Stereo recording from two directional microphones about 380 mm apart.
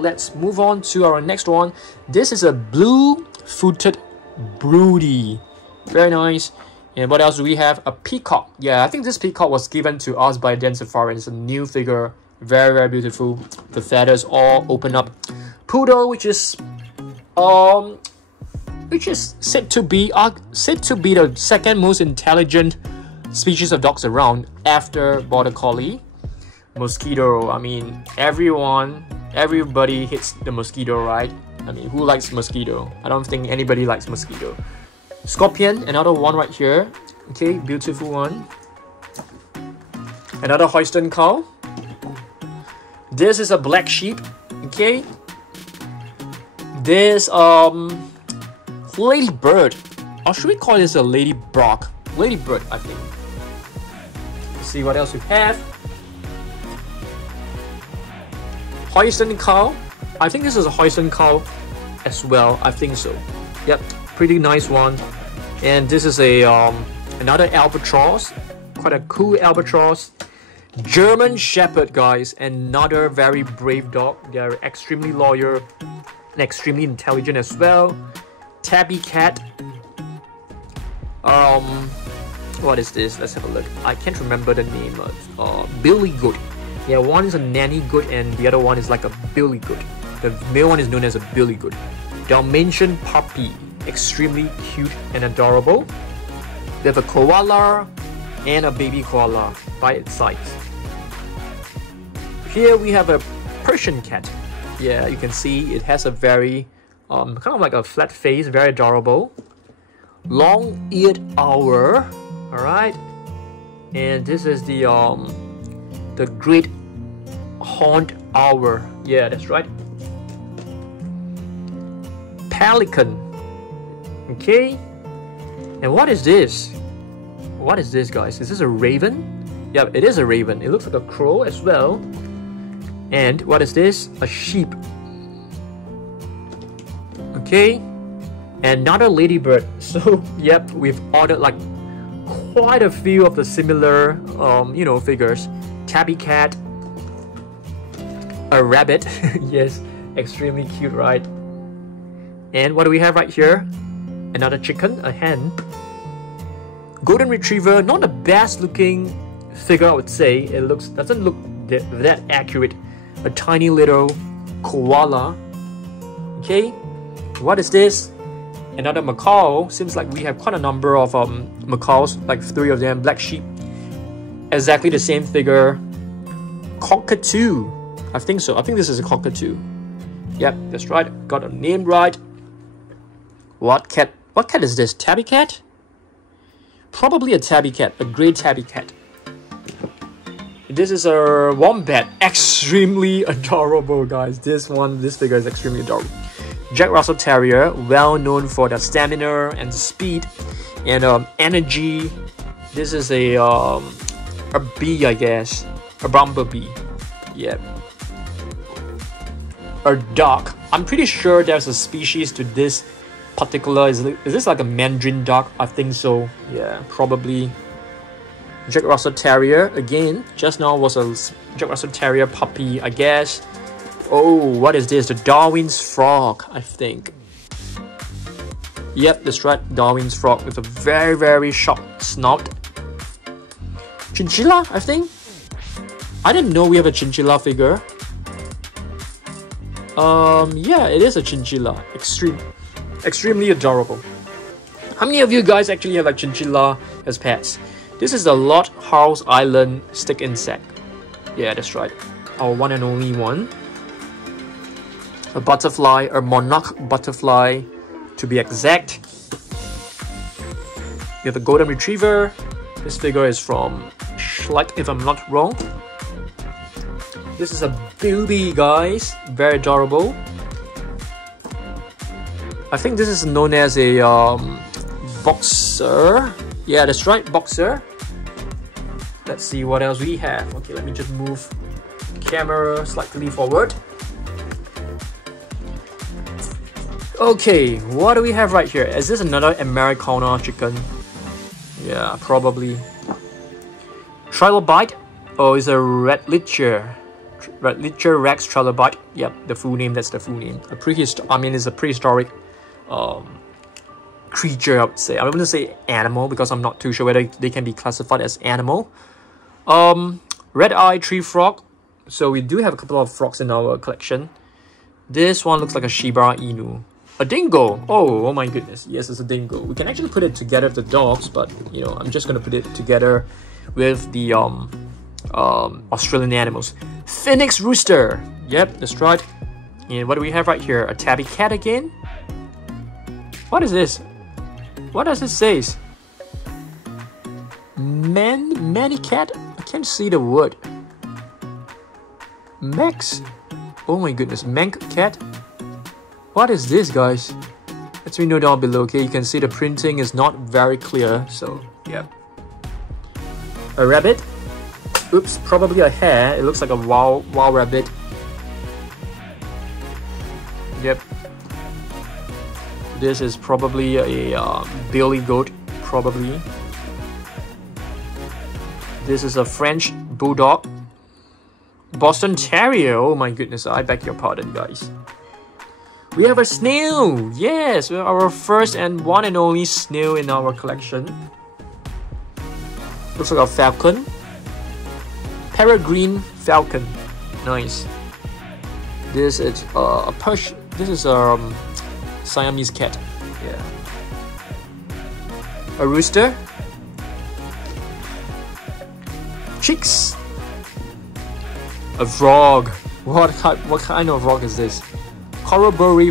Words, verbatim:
Let's move on to our next one. This is a blue-footed broody. Very nice. And what else do we have? A peacock. Yeah, I think this peacock was given to us by Dan Safari. It's a new figure. Very, very beautiful. The feathers all open up. Poodle, which is um which is said to be uh, said to be the second most intelligent species of dogs around after Border Collie. Mosquito. I mean, everyone everybody hits the mosquito, right? I mean, who likes mosquito? I don't think anybody likes mosquito. Scorpion, another one right here. Okay, beautiful one. Another Holstein cow. This is a black sheep. Okay. This um ladybird, or should we call this a ladybrock? Ladybird, I think. Let's see what else we have. Holstein cow. I think this is a Holstein cow as well. I think so. Yep, pretty nice one. And this is a um another albatross, quite a cool albatross. German Shepherd, guys, another very brave dog. They are extremely loyal and extremely intelligent as well. Tabby cat. Um, what is this? Let's have a look. I can't remember the name of uh, Billy Goat. Yeah, one is a nanny goat and the other one is like a billy goat. The male one is known as a billy goat. Dalmatian puppy, extremely cute and adorable. They have a koala and a baby koala by its sides. Here we have a Persian cat. Yeah, you can see it has a very um, kind of like a flat face, very adorable. Long-eared owl, all right. And this is the um, the great horned owl. Yeah, that's right. Pelican. Okay. And what is this? What is this, guys? Is this a raven? Yeah, it is a raven. It looks like a crow as well. And what is this? A sheep. Okay. Another ladybird. So, yep, we've ordered like quite a few of the similar, um, you know, figures. Tabby cat. A rabbit. Yes, extremely cute, right? And what do we have right here? Another chicken, a hen. Golden Retriever, not the best looking figure, I would say. It looks doesn't look that, that accurate. A tiny little koala. Okay, what is this? Another macaw. Seems like we have quite a number of um, macaws, like three of them. Black sheep. Exactly the same figure. Cockatoo. I think so. I think this is a cockatoo. Yep, that's right. Got a name right. What cat? What cat is this? Tabby cat? Probably a tabby cat. A grey tabby cat. This is a wombat. Extremely adorable, guys. This one, this figure is extremely adorable. Jack Russell Terrier, well known for their stamina and speed and um, energy. This is a um, a bee, I guess. A bumblebee. Yeah. A duck. I'm pretty sure there's a species to this particular. Is, is this like a Mandarin duck? I think so. Yeah, probably. Jack Russell Terrier. Again, just now was a Jack Russell Terrier puppy, I guess. Oh, what is this? The Darwin's Frog, I think. Yep, that's right, Darwin's Frog with a very, very sharp snout. Chinchilla, I think. I didn't know we have a chinchilla figure. Um, yeah, it is a chinchilla. Extreme, extremely adorable. How many of you guys actually have a chinchilla as pets? This is the Lord Howe's Island stick insect. Yeah, that's right. Our one and only one. A butterfly, a monarch butterfly to be exact. We have a golden retriever. This figure is from Schleich, if I'm not wrong. This is a Bilby, guys. Very adorable. I think this is known as a um, boxer. Yeah, that's right, boxer. Let's see what else we have. Okay, let me just move the camera slightly forward. Okay, what do we have right here? Is this another Americana chicken? Yeah, probably. Trilobite. Oh, it's a Redlicher. Redlicher Rex Trilobite. Yep, the full name, that's the full name. A prehistoric, I mean, it's a prehistoric um, creature, I would say. I wouldn't say animal because I'm not too sure whether they can be classified as animal. Um, Red-Eye Tree Frog. So we do have a couple of frogs in our collection. This one looks like a Shiba Inu. A dingo! Oh, oh my goodness. Yes, it's a dingo. We can actually put it together with the dogs, but, you know, I'm just going to put it together with the um, um, Australian animals. Phoenix Rooster! Yep, that's right. And what do we have right here? A tabby cat again? What is this? What does it say? Man, Manny cat? I can't see the word. Max? Oh my goodness, Mank cat? What is this, guys? Let me know down below, okay? You can see the printing is not very clear, so yeah. A rabbit. Oops, probably a hare. It looks like a wild, wild rabbit. Yep. This is probably a uh, billy goat, probably. This is a French bulldog. Boston Terrier. Oh my goodness, I beg your pardon, guys. We have a snail. Yes, our first and one and only snail in our collection. Looks like a falcon. Peregrine falcon. Nice. This is uh, a Persian. This is a um, Siamese cat. Yeah. A rooster. Chicks. A frog. What kind? What kind of frog is this? Corroboree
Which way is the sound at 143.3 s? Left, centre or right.
Left.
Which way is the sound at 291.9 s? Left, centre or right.
Centre.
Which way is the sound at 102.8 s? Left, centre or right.
Left.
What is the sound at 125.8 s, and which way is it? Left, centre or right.
Speech, left.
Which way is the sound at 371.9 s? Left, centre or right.
Centre.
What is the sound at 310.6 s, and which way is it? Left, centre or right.
Speech, centre.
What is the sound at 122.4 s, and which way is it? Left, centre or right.
Speech, left.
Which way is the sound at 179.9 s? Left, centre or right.
Centre.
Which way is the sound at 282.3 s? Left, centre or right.
Centre.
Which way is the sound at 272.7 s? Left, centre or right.
Centre.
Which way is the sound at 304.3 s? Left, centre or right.
Centre.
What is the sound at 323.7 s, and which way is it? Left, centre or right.
Speech, centre.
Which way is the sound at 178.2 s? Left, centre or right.
Centre.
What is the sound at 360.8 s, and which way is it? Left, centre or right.
Speech, centre.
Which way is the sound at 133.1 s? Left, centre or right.
Left.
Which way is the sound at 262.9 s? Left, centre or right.
Centre.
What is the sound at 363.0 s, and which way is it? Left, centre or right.
Speech, centre.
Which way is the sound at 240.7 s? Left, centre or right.
Centre.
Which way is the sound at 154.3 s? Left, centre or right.
Left.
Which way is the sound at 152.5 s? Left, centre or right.
Left.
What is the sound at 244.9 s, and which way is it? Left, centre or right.
Speech, centre.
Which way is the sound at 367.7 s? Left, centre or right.
Centre.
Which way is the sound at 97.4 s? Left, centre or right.
Left.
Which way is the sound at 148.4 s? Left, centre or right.
Left.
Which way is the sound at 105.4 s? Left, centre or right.
Left.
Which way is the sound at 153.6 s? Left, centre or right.
Centre.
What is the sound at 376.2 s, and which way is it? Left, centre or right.
Speech, centre.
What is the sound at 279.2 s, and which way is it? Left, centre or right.
Speech, centre.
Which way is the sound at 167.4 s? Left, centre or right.
Centre.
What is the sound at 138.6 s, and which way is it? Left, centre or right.
Speech, left.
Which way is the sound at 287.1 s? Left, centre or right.
Centre.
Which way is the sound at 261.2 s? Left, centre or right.
Centre.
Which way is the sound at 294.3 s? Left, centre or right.
Centre.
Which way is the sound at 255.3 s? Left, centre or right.
Centre.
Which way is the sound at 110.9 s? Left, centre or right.
Left.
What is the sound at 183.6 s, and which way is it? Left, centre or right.
Speech, centre.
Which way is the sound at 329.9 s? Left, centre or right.
Centre.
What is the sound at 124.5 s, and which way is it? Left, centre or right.
Speech, left.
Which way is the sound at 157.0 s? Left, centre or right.
Left.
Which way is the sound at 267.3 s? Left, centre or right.
Centre.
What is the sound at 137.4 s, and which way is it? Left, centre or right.
Music, left.